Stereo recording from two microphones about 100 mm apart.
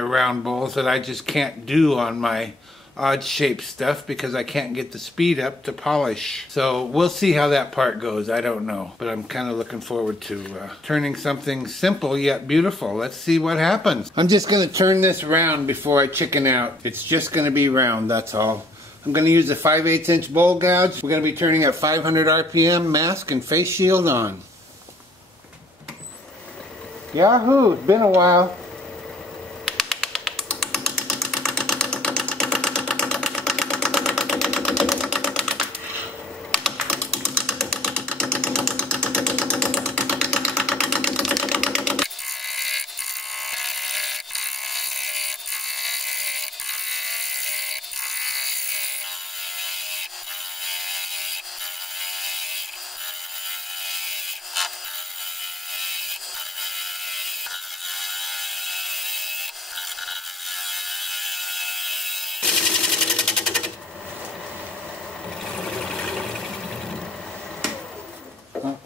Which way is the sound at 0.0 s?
Centre (ahead or behind).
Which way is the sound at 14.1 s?
40° right (ahead or behind).